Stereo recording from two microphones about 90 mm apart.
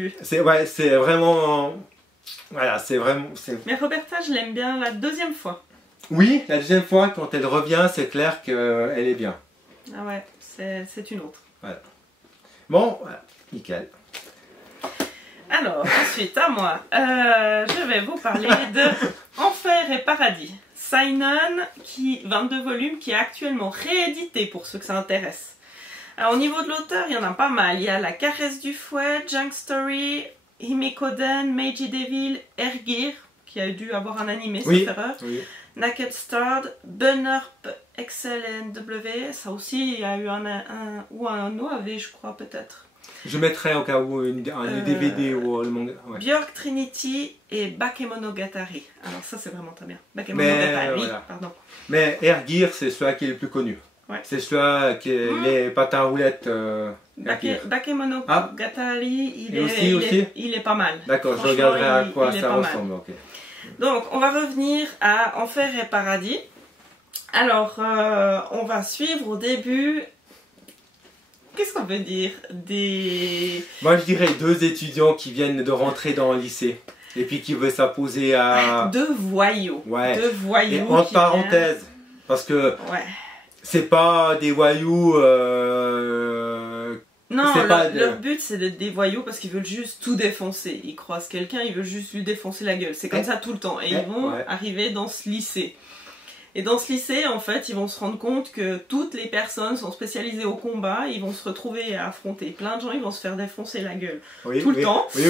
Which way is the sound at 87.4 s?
5° right (ahead or behind).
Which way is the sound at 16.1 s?
15° right (ahead or behind).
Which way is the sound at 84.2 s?
5° left (ahead or behind).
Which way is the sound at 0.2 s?
Centre (ahead or behind).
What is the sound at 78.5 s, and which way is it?
Speech, 10° right (ahead or behind).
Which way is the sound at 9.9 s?
10° right (ahead or behind).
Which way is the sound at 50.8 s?
10° right (ahead or behind).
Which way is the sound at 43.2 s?
5° left (ahead or behind).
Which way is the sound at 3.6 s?
10° right (ahead or behind).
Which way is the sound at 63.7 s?
15° right (ahead or behind).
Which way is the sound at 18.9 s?
5° left (ahead or behind).